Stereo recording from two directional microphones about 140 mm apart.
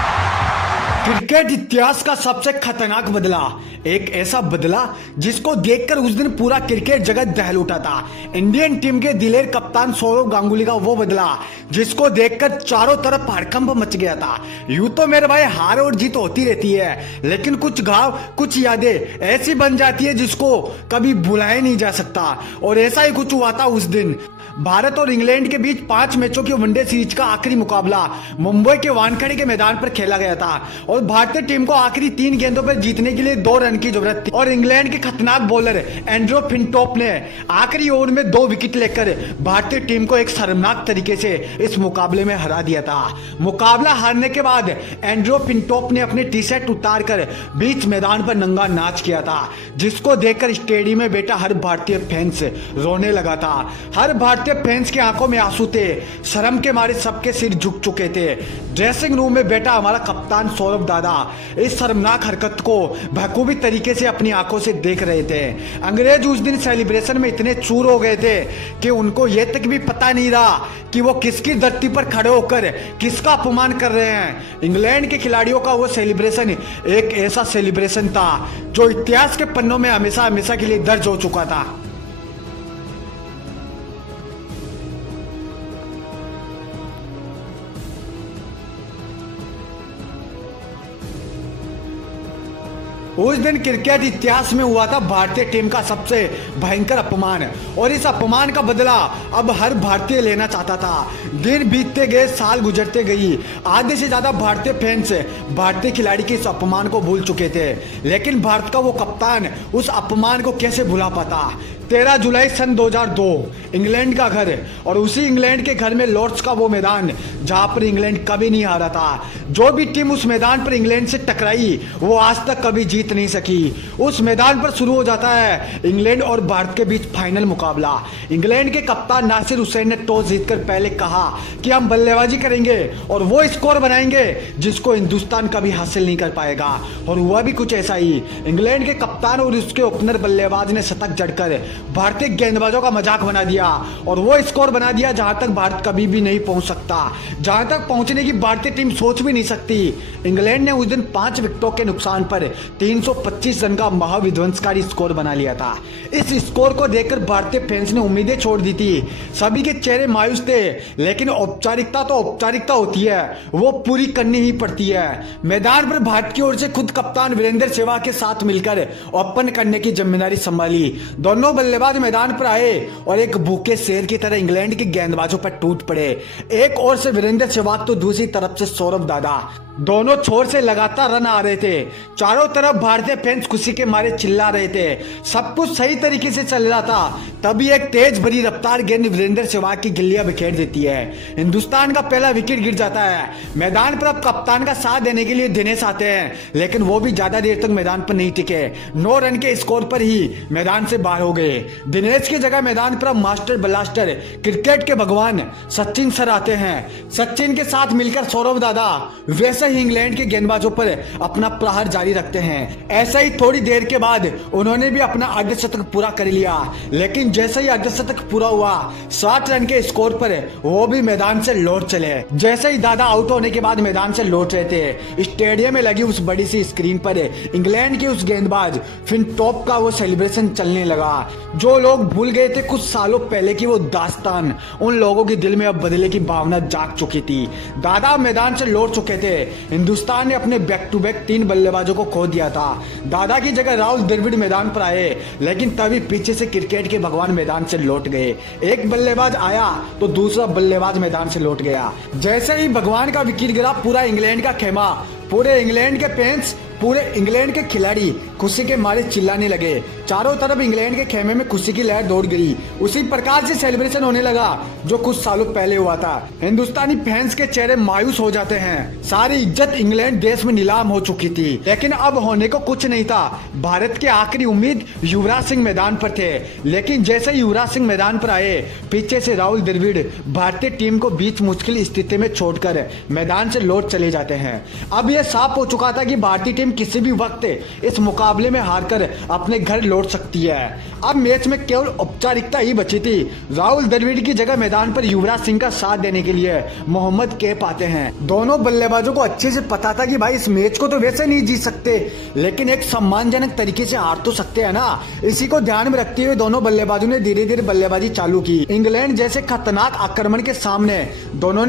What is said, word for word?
Cricket इतिहास का सबसे खतरनाक बदला, एक ऐसा बदला जिसको देखकर उस दिन पूरा क्रिकेट जगत दहल उठा था। इंडियन टीम के दिलेर कप्तान सौरव गांगुली का वो बदला जिसको देखकर चारों तरफ हड़कंप मच गया था। यूं तो मेरे भाई हार और जीत होती रहती है, लेकिन कुछ घाव कुछ यादें ऐसी बन जाती है जिसको कभी भुलाया नहीं जा सकता। और ऐसा ही कुछ हुआ था उस दिन। भारत और इंग्लैंड के बीच पांच मैचों की वनडे सीरीज का आखिरी मुकाबला मुंबई के वानखेड़े के मैदान पर खेला गया था और भारतीय टीम को आखिरी तीन गेंदों पर जीतने के लिए दो रन की जरूरत थी। और इंग्लैंड के खतरनाक बॉलर एंड्रो फिनटॉप ने आखिरी ओवर में दो विकेट लेकर भारतीय टीम को एक शर्मनाक तरीके से इस मुकाबले में हरा दिया था। मुकाबला हारने के बाद एंड्रो फिनटॉप ने अपने टी शर्ट उतार कर बीच मैदान पर नंगा नाच किया था, जिसको देखकर स्टेडियम में बैठा हर भारतीय फैंस रोने लगा था। हर भारतीय फैंस की आंखों में आंसू थे, शर्म के मारे सबके सिर झुक चुके थे। ड्रेसिंग रूम में बैठा हमारा कप्तान सौरव दादा इस शर्मनाक हरकत को बखूबी तरीके से अपनी आंखों से देख रहे थे। अंग्रेज उस दिन सेलिब्रेशन में इतने चूर हो गए थे कि उनको यह तक भी पता नहीं रहा कि वो किसकी धरती पर खड़े होकर किसका अपमान कर रहे हैं। इंग्लैंड के खिलाड़ियों का वो सेलिब्रेशन एक ऐसा सेलिब्रेशन था जो इतिहास के पन्नों में हमेशा हमेशा के लिए दर्ज हो चुका था। उस दिन क्रिकेट इतिहास में हुआ था भारतीय टीम का सबसे भयंकर अपमान, और इस अपमान का बदला अब हर भारतीय लेना चाहता था। दिन बीतते गए, साल गुजरते गई, आधे से ज्यादा भारतीय फैंस भारतीय खिलाड़ी के इस अपमान को भूल चुके थे, लेकिन भारत का वो कप्तान उस अपमान को कैसे भुला पाता। तेरह जुलाई सन दो हज़ार दो इंग्लैंड का घर, और उसी इंग्लैंड के घर में लॉर्ड्स का वो मैदान जहां पर इंग्लैंड कभी नहीं हारा था। जो भी टीम उस मैदान पर इंग्लैंड से टकराई वो आज तक कभी जीत नहीं सकी। उस मैदान पर शुरू हो जाता है इंग्लैंड और भारत के बीच फाइनल मुकाबला। इंग्लैंड के कप्तान नासिर हुसैन ने टॉस जीतकर पहले कहा कि हम बल्लेबाजी करेंगे और वो स्कोर बनाएंगे जिसको हिंदुस्तान कभी हासिल नहीं कर पाएगा, और हुआ भी कुछ ऐसा ही। इंग्लैंड के कप्तान और उसके ओपनर बल्लेबाज ने शतक जड़कर भारतीय गेंदबाजों का मजाक बना दिया और वो स्कोर बना दिया जहां तक भारत कभी भी नहीं पहुंच सकता, जहां तक पहुंचने की भारतीय टीम सोच भी नहीं सकती। इंग्लैंड ने उस दिन पांच विकेटों के नुकसान पर तीन सौ पच्चीस रन का महाविध्वंसकारी स्कोर बना लिया था। इस स्कोर को देखकर भारतीय फैंस ने उम्मीदें छोड़ दी थी। सभी के चेहरे मायूस थे, लेकिन औपचारिकता तो औपचारिकता होती है, वो पूरी करनी ही पड़ती है। मैदान पर भारत की ओर से खुद कप्तान वीरेंद्र सहवाग के साथ मिलकर ओपन करने की जिम्मेदारी संभाली। दोनों बल्लेबाज मैदान पर आए और एक भूखे शेर की तरह इंग्लैंड के गेंदबाजों पर टूट पड़े। एक ओर से वीरेंद्र सहवाग तो दूसरी तरफ से सौरभ दादा, दोनों छोर से लगातार रन आ रहे थे। चारों तरफ भारतीय फैंस खुशी के मारे चिल्ला रहे थे। सब कुछ सही तरीके से चल रहा था, तभी एक तेज भरी रफ्तार गेंद वीरेंद्र सहवाग की गिल्लियां बिखेर देती है। हिंदुस्तान का पहला विकेट गिर जाता है। मैदान पर अब कप्तान का साथ देने के लिए दिनेश आते हैं, लेकिन वो भी ज्यादा देर तक मैदान पर नहीं टिके। नौ रन के स्कोर पर ही मैदान से बाहर हो गए। दिनेश की जगह मैदान पर मास्टर ब्लास्टर, क्रिकेट के भगवान सचिन सर आते हैं। सचिन के साथ मिलकर सौरभ दादा वैसे ही इंग्लैंड के गेंदबाजों पर अपना प्रहार जारी रखते हैं। ऐसा ही थोड़ी देर के बाद उन्होंने भी अपना अर्धशतक पूरा कर लिया, लेकिन जैसे ही अर्धशतक पूरा हुआ साठ रन के स्कोर पर वो भी मैदान से लौट चले। जैसे ही दादा आउट होने के बाद मैदान से लौट रहे थे, स्टेडियम में लगी उस बड़ी सी स्क्रीन पर इंग्लैंड के उस गेंदबाज फिनटॉप का वो सेलिब्रेशन चलने लगा। जो लोग भूल गए थे कुछ सालों पहले की वो दास्तान, उन लोगों के दिल में अब बदले की भावना जाग चुकी थी। दादा मैदान से लौट चुके थे। हिंदुस्तान ने अपने बैक टू बैक तीन बल्लेबाजों को खो दिया था। दादा की जगह राहुल द्रविड़ मैदान पर आए, लेकिन तभी पीछे से क्रिकेट के भगवान मैदान से लौट गए। एक बल्लेबाज आया तो दूसरा बल्लेबाज मैदान से लौट गया। जैसे ही भगवान का विकेट गिरा, पूरा इंग्लैंड का खेमा, पूरे इंग्लैंड के फैंस, पूरे इंग्लैंड के खिलाड़ी खुशी के मारे चिल्लाने लगे। चारों तरफ इंग्लैंड के खेमे में खुशी की लहर दौड़ गई। उसी प्रकार से सेलिब्रेशन होने लगा जो कुछ सालों पहले हुआ था। हिंदुस्तानी फैंस के चेहरे मायूस हो जाते हैं। सारी इज्जत इंग्लैंड देश में नीलाम हो चुकी थी, लेकिन अब होने को कुछ नहीं था। भारत के आखिरी उम्मीद युवराज सिंह मैदान पर थे, लेकिन जैसे युवराज सिंह मैदान पर आए, पीछे से राहुल द्रविड़ भारतीय टीम को बीच मुश्किल स्थिति में छोड़कर मैदान से लौट चले जाते हैं। अब यह साफ हो चुका था कि भारतीय टीम किसी भी वक्त इस मुकाबले में हारकर अपने घर लौट सकती है। अब मैच में केवल औपचारिकता ही बची थी। राहुल द्रविड़ की जगह मैदान पर युवराज सिंह का साथ देने के लिए मोहम्मद कैफ आते हैं। दोनों बल्लेबाजों को अच्छे से पता था कि भाई इस मैच को तो वैसे नहीं जीत सकते, लेकिन एक सम्मानजनक तरीके से हार तो सकते हैं ना। इसी को ध्यान में रखते हुए दोनों बल्लेबाजों ने धीरे धीरे बल्लेबाजी चालू की। इंग्लैंड जैसे खतरनाक आक्रमण के सामने दोनों ने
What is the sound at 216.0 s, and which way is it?
A man's voice, 45° left (ahead or behind).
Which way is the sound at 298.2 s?
30° left (ahead or behind).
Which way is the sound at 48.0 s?
55° left (ahead or behind).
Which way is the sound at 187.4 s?
60° left (ahead or behind).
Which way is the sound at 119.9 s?
55° left (ahead or behind).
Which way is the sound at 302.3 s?
40° left (ahead or behind).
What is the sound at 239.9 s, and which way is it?
A man's voice, 40° left (ahead or behind).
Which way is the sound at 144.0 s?
50° left (ahead or behind).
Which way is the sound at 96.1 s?
55° left (ahead or behind).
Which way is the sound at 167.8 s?
45° left (ahead or behind).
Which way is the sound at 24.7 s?
65° left (ahead or behind).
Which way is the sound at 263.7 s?
40° left (ahead or behind).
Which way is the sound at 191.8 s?
55° left (ahead or behind).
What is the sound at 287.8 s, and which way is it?
A man's voice, 45° left (ahead or behind).